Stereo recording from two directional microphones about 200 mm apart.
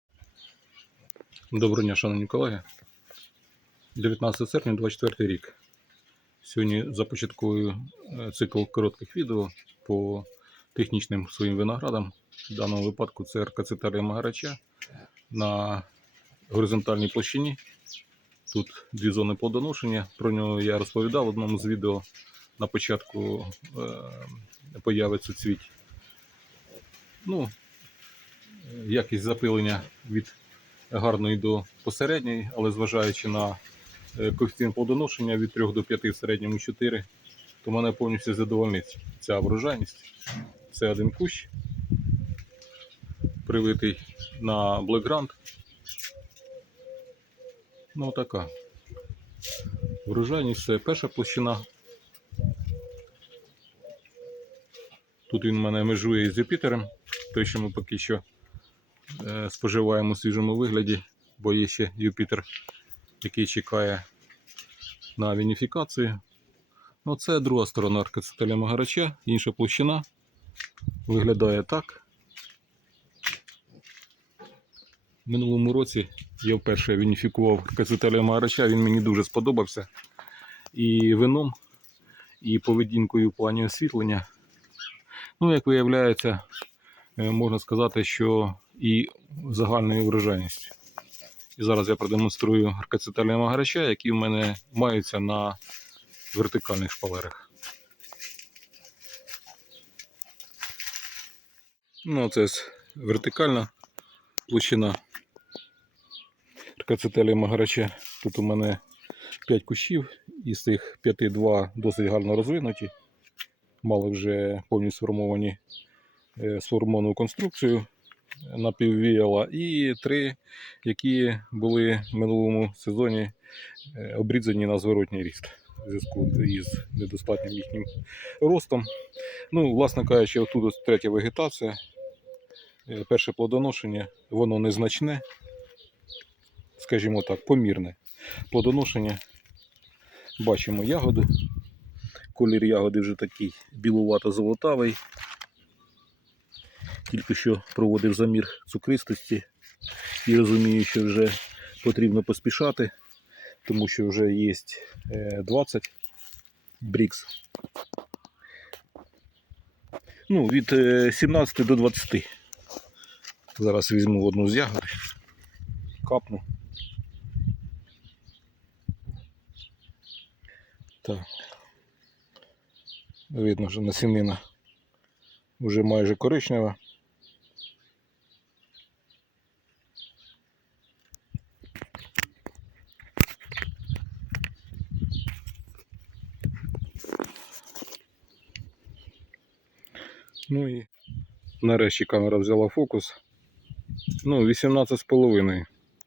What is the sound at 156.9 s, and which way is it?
Speech, 15° right (ahead or behind).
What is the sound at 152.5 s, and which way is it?
Speech, 15° right (ahead or behind).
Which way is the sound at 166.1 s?
10° right (ahead or behind).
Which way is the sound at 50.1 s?
30° right (ahead or behind).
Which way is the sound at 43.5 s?
10° right (ahead or behind).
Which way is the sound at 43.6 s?
10° right (ahead or behind).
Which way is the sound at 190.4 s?
10° right (ahead or behind).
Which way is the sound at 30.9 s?
Centre (ahead or behind).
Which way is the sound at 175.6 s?
5° right (ahead or behind).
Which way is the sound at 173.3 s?
5° right (ahead or behind).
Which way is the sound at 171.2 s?
10° left (ahead or behind).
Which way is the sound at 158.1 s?
5° right (ahead or behind).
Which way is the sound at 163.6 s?
Centre (ahead or behind).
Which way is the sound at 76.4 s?
50° right (ahead or behind).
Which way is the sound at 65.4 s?
25° right (ahead or behind).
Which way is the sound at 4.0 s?
5° right (ahead or behind).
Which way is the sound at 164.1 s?
10° left (ahead or behind).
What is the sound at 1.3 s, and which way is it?
Speech, 5° right (ahead or behind).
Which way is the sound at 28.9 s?
Centre (ahead or behind).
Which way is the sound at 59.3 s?
10° right (ahead or behind).